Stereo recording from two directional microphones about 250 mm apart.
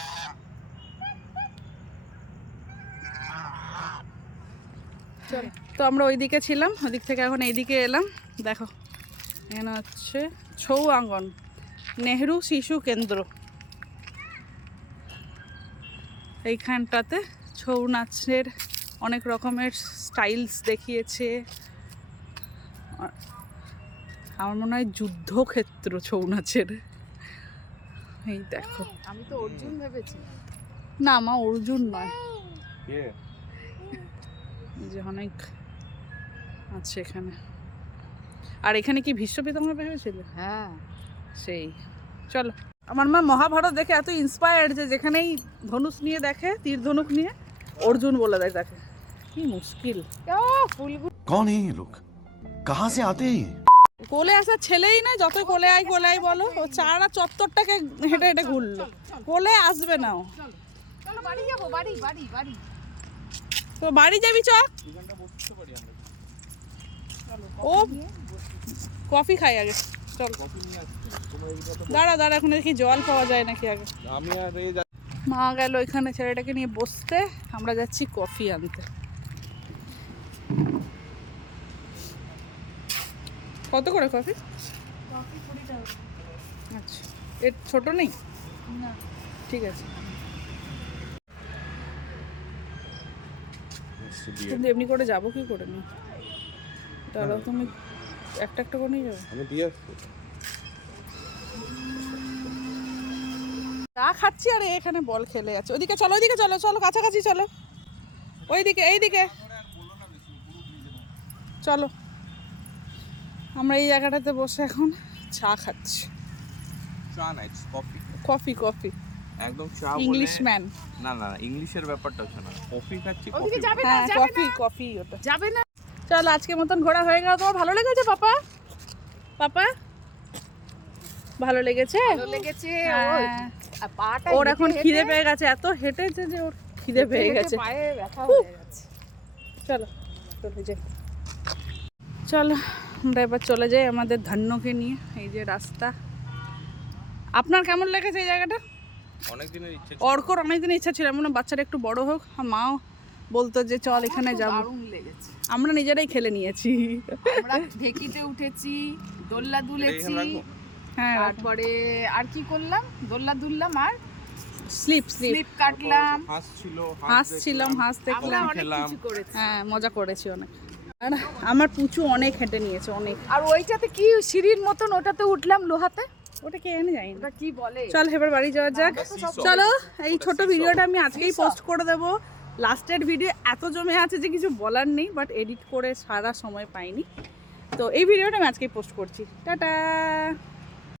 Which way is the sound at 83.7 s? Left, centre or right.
Left.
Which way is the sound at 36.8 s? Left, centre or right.
Centre.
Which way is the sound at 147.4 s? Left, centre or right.
Centre.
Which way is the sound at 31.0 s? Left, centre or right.
Centre.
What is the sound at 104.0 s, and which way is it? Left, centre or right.
Speech, centre.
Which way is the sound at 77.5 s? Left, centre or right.
Centre.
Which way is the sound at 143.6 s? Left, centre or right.
Centre.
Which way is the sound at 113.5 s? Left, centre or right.
Centre.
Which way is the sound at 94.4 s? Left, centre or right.
Left.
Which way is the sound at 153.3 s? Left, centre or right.
Centre.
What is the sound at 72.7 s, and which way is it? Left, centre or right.
Speech, left.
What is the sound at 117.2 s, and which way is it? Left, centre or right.
Speech, centre.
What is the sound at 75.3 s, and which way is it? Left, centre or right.
Speech, centre.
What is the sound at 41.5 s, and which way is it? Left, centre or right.
Speech, left.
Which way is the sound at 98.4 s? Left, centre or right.
Left.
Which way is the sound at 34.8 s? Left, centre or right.
Centre.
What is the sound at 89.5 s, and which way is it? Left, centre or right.
Speech, left.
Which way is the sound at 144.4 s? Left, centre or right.
Centre.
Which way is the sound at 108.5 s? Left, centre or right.
Centre.